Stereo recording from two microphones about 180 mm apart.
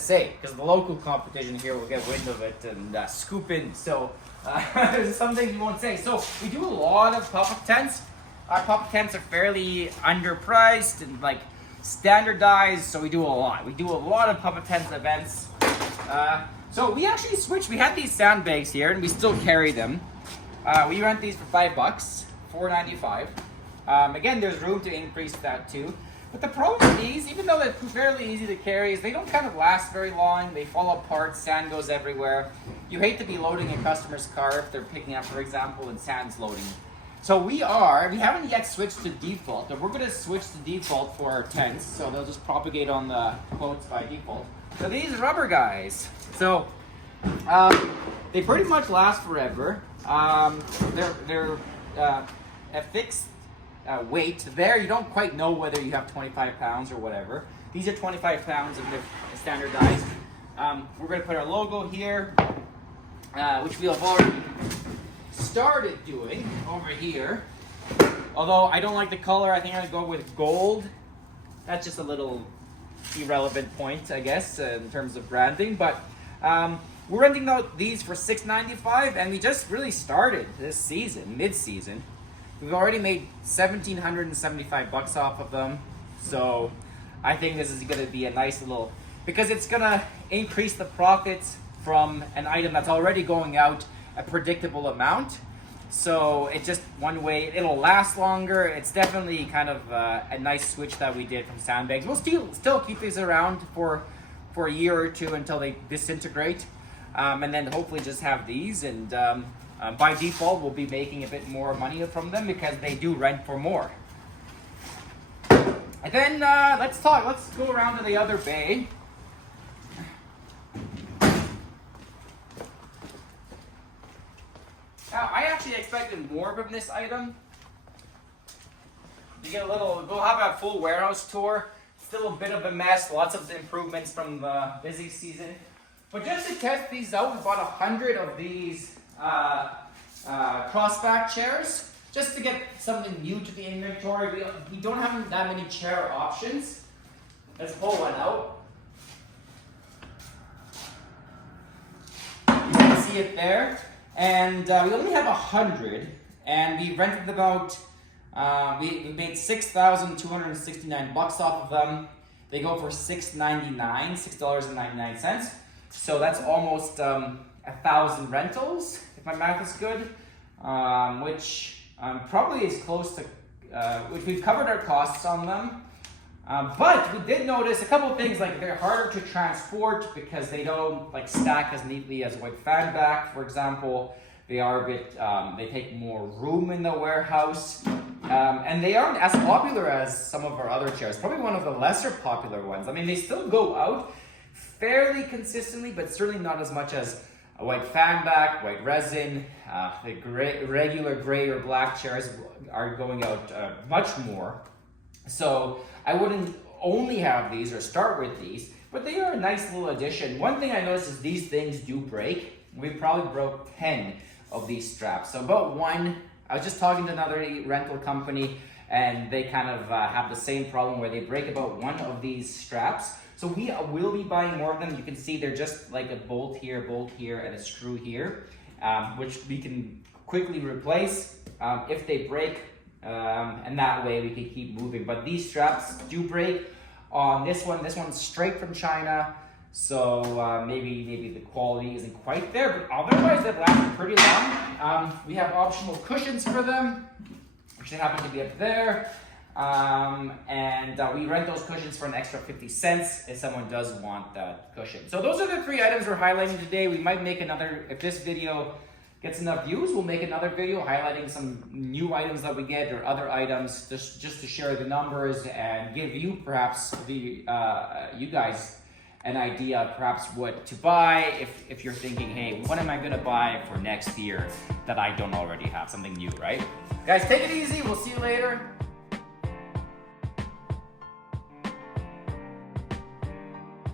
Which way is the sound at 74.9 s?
15° right (ahead or behind).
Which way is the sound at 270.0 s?
20° right (ahead or behind).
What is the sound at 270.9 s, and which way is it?
Speech, 5° right (ahead or behind).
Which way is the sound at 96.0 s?
15° right (ahead or behind).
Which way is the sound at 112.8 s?
Centre (ahead or behind).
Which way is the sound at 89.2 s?
15° right (ahead or behind).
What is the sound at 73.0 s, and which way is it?
A woman's voice, 10° right (ahead or behind).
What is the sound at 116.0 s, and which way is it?
Speech, 10° right (ahead or behind).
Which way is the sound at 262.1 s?
15° right (ahead or behind).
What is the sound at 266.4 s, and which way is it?
Speech, 15° right (ahead or behind).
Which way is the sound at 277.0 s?
10° right (ahead or behind).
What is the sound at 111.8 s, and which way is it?
Speech, 15° right (ahead or behind).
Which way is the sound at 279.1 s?
Centre (ahead or behind).